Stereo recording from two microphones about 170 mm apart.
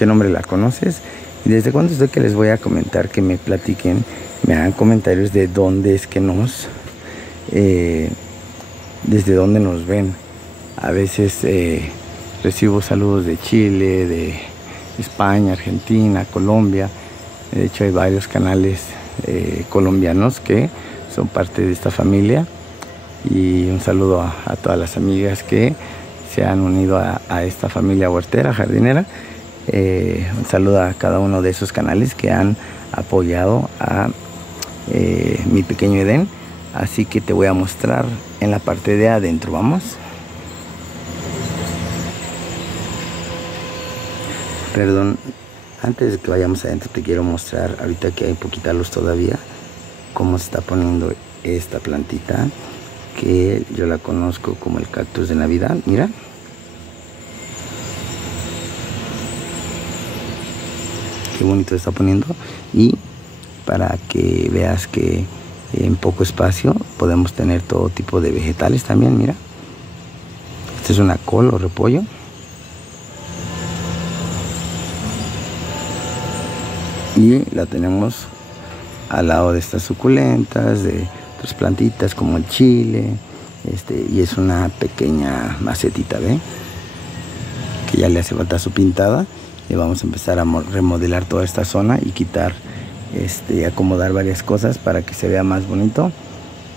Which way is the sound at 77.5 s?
5° left (ahead or behind).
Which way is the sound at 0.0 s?
5° left (ahead or behind).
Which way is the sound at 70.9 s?
5° left (ahead or behind).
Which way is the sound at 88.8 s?
25° left (ahead or behind).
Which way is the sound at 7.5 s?
5° right (ahead or behind).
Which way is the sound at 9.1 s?
Centre (ahead or behind).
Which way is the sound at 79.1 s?
5° left (ahead or behind).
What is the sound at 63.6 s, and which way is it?
Speech, 15° left (ahead or behind).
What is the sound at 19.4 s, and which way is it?
Speech, centre (ahead or behind).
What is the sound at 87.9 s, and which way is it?
Speech, 5° left (ahead or behind).